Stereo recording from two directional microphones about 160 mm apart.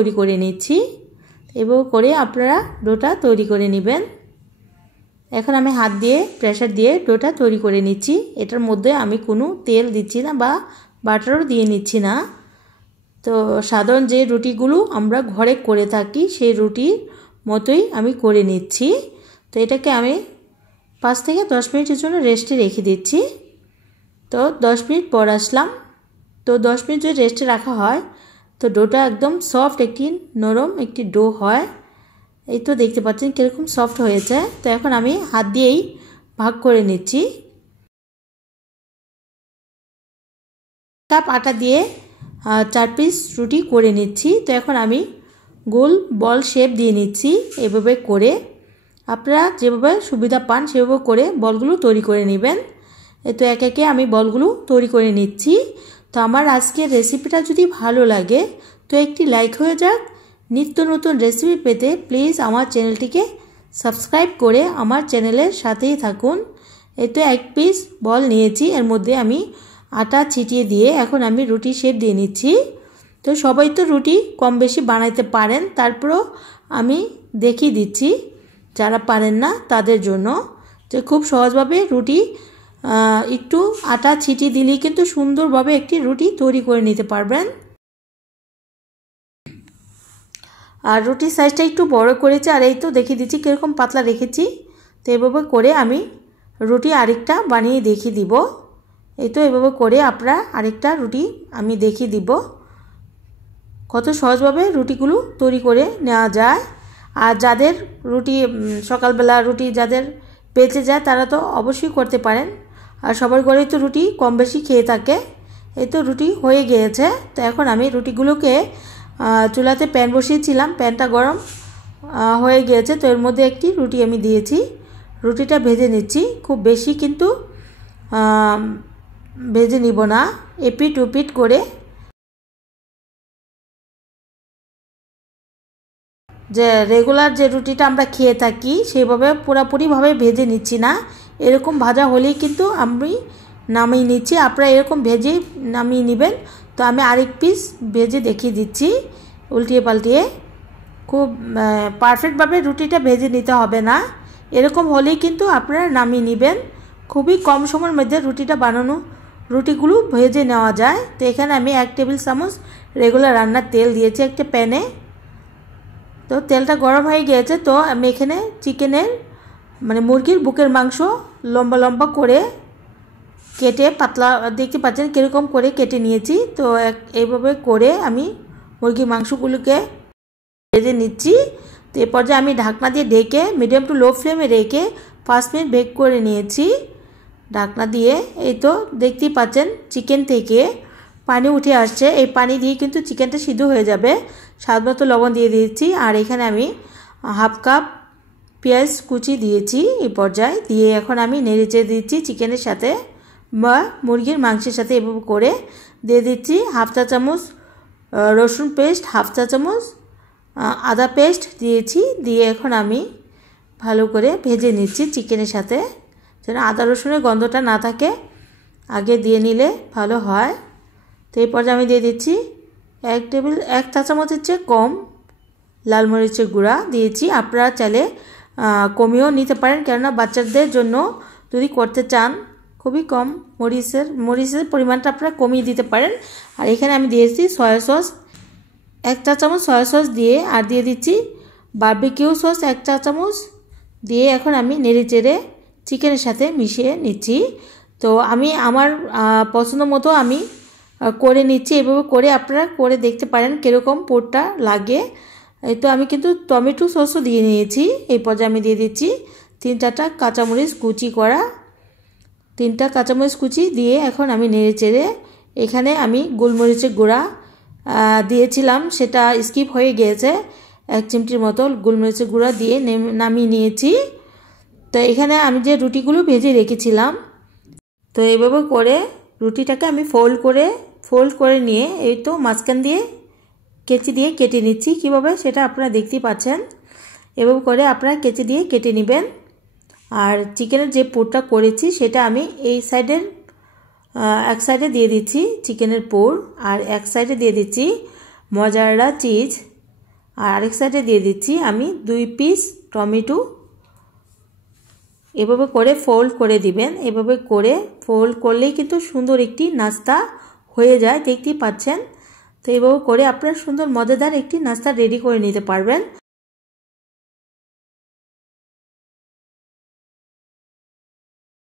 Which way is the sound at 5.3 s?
25° right (ahead or behind).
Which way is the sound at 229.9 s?
20° right (ahead or behind).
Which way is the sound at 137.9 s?
20° right (ahead or behind).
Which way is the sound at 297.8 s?
25° right (ahead or behind).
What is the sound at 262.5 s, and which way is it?
A woman's voice, 20° right (ahead or behind).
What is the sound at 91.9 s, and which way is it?
Speech, 15° right (ahead or behind).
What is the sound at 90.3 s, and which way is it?
A woman's voice, 20° right (ahead or behind).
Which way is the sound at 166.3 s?
20° right (ahead or behind).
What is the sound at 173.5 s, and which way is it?
A woman's voice, 20° right (ahead or behind).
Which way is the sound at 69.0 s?
25° right (ahead or behind).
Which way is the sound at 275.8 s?
15° right (ahead or behind).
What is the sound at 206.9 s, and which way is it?
A woman's voice, 15° right (ahead or behind).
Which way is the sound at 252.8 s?
20° right (ahead or behind).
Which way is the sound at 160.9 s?
20° right (ahead or behind).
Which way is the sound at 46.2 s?
25° right (ahead or behind).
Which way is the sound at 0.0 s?
25° right (ahead or behind).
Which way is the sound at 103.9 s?
20° right (ahead or behind).